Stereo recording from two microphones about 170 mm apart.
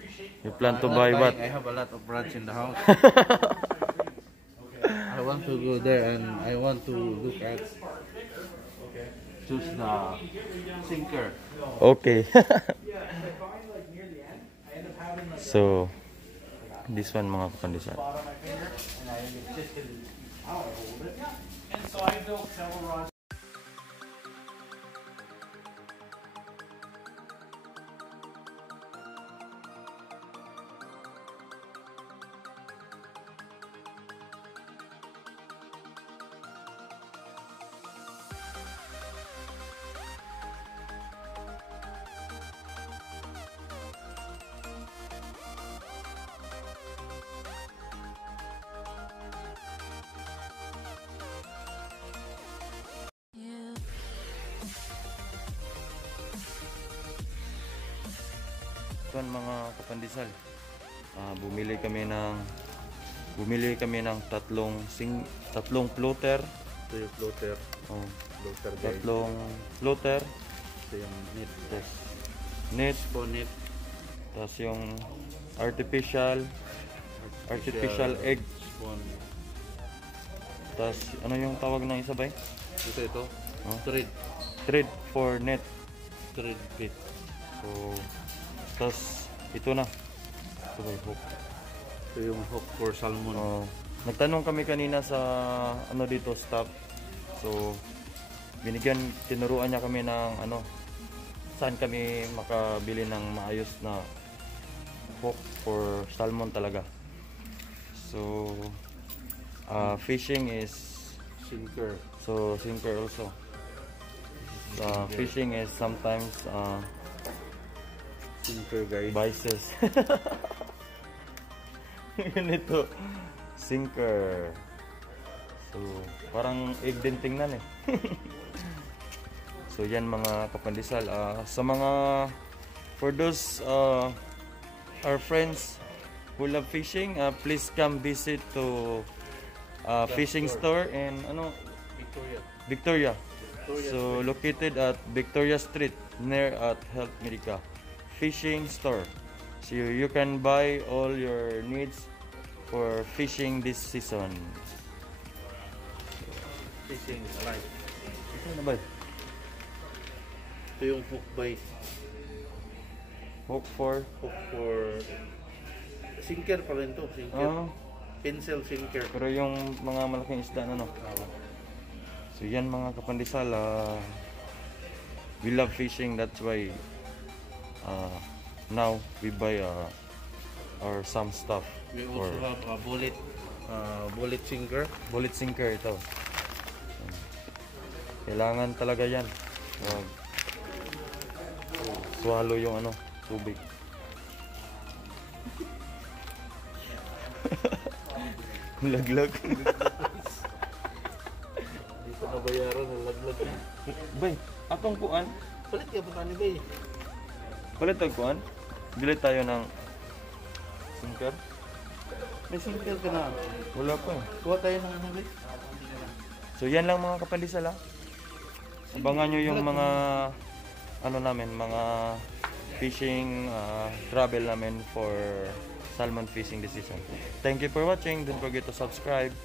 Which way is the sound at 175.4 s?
Centre (ahead or behind).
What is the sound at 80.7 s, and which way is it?
Speech, 5° left (ahead or behind).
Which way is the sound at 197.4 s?
Centre (ahead or behind).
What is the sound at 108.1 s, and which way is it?
Speech, 5° left (ahead or behind).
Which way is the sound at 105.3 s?
20° left (ahead or behind).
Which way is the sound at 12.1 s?
20° right (ahead or behind).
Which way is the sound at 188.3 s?
20° left (ahead or behind).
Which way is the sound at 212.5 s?
10° right (ahead or behind).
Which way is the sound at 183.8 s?
5° right (ahead or behind).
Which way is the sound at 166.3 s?
10° right (ahead or behind).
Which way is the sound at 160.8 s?
5° right (ahead or behind).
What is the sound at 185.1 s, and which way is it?
Speech, 15° left (ahead or behind).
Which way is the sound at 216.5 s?
Centre (ahead or behind).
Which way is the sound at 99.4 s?
10° left (ahead or behind).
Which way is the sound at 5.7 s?
70° right (ahead or behind).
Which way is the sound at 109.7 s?
5° left (ahead or behind).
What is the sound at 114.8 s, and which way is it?
Speech, 10° left (ahead or behind).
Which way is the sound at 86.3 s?
40° right (ahead or behind).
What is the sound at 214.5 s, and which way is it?
Speech, 20° right (ahead or behind).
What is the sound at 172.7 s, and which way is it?
Speech, 5° left (ahead or behind).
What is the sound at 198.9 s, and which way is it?
A man's voice, centre (ahead or behind).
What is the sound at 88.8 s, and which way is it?
Speech, 5° left (ahead or behind).